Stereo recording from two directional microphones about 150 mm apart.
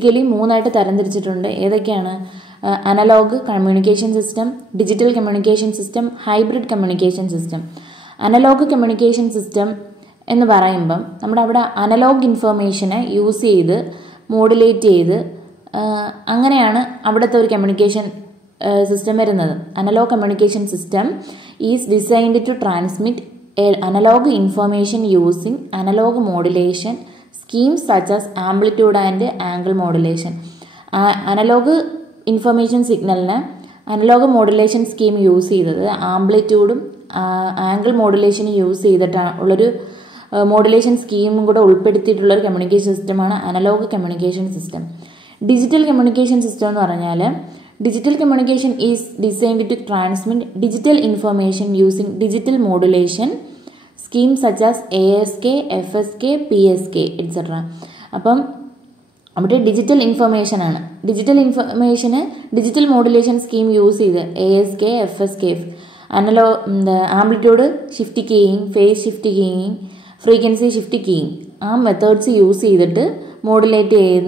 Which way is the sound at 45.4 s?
30° right (ahead or behind).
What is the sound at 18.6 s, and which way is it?
A woman's voice, 35° right (ahead or behind).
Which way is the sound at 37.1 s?
35° right (ahead or behind).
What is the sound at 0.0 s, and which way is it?
A woman's voice, 30° right (ahead or behind).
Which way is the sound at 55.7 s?
35° right (ahead or behind).